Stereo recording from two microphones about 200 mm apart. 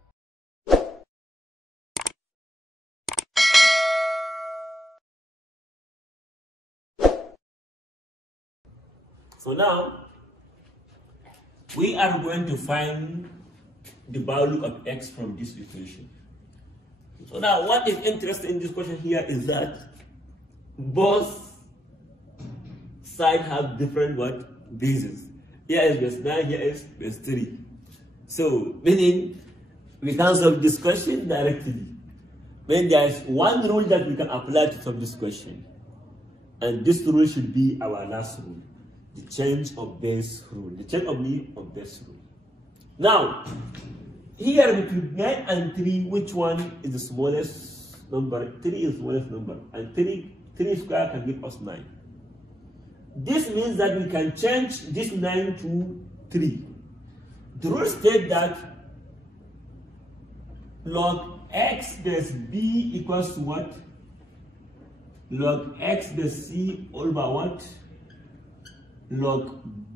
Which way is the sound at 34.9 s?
25° right (ahead or behind).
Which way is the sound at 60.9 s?
15° right (ahead or behind).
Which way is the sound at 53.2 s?
15° right (ahead or behind).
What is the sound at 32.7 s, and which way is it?
A man's voice, 15° right (ahead or behind).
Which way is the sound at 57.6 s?
15° right (ahead or behind).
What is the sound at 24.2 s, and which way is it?
A man's voice, 15° left (ahead or behind).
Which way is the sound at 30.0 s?
10° right (ahead or behind).